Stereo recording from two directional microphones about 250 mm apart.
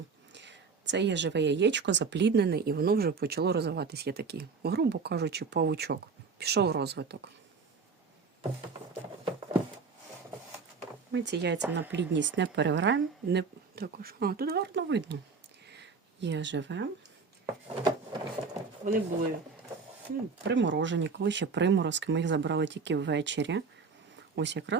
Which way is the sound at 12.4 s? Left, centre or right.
Right.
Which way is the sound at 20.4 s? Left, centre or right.
Right.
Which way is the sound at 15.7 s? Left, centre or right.
Right.